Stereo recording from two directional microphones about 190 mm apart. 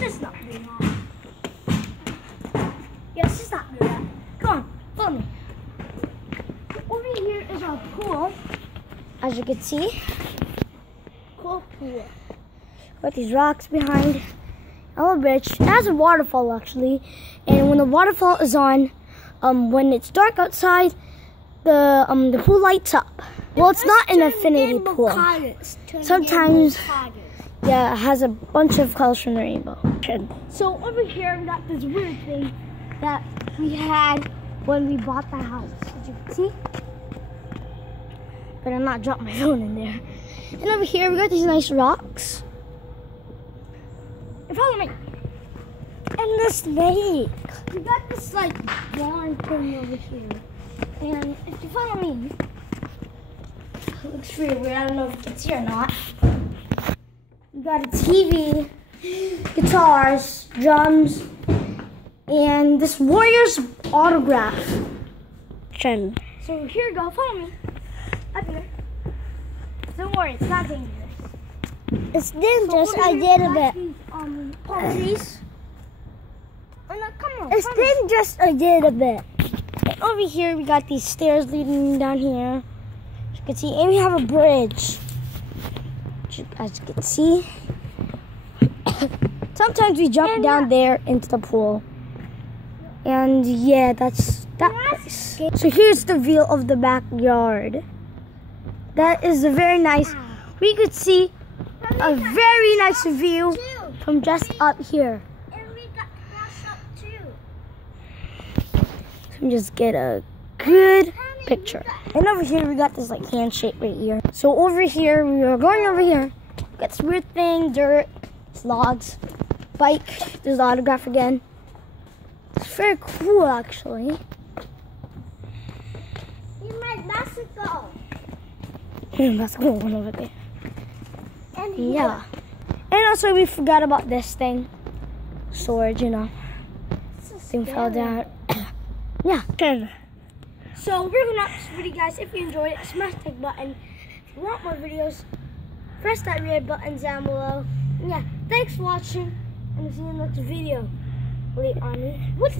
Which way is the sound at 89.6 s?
10° left (ahead or behind).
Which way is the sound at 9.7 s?
15° right (ahead or behind).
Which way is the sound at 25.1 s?
50° left (ahead or behind).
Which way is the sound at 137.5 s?
5° left (ahead or behind).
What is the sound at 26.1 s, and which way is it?
A woman's voice, 5° left (ahead or behind).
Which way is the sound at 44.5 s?
30° left (ahead or behind).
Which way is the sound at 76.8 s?
25° right (ahead or behind).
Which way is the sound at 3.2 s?
5° left (ahead or behind).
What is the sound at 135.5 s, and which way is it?
A woman's voice, 10° left (ahead or behind).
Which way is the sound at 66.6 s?
20° left (ahead or behind).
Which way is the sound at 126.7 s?
15° left (ahead or behind).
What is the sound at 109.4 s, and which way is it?
A woman's voice, 5° left (ahead or behind).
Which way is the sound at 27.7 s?
Centre (ahead or behind).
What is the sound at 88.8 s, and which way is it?
Beatboxing, 30° left (ahead or behind).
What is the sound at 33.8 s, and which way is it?
A child's voice, 35° right (ahead or behind).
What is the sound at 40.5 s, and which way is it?
Speech, 20° right (ahead or behind).